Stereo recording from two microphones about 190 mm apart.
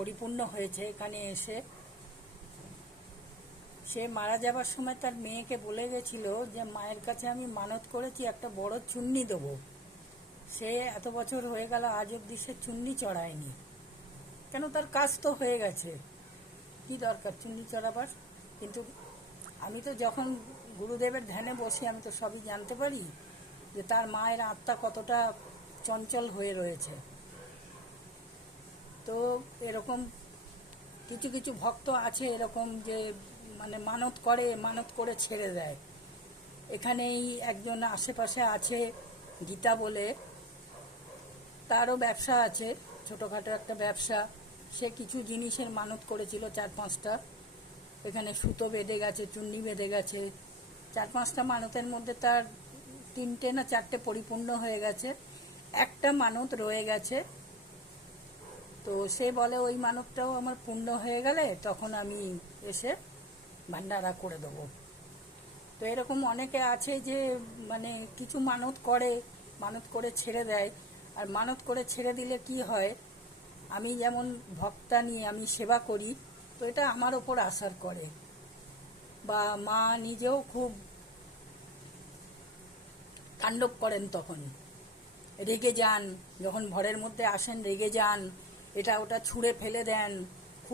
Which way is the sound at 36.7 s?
20° left (ahead or behind).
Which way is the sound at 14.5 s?
15° left (ahead or behind).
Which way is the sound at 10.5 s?
10° left (ahead or behind).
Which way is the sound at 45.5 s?
25° left (ahead or behind).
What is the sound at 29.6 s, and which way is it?
A woman's voice, 20° left (ahead or behind).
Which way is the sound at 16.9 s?
20° left (ahead or behind).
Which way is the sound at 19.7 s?
20° left (ahead or behind).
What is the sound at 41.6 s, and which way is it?
A woman's voice, 20° left (ahead or behind).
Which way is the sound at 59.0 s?
15° left (ahead or behind).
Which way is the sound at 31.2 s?
25° left (ahead or behind).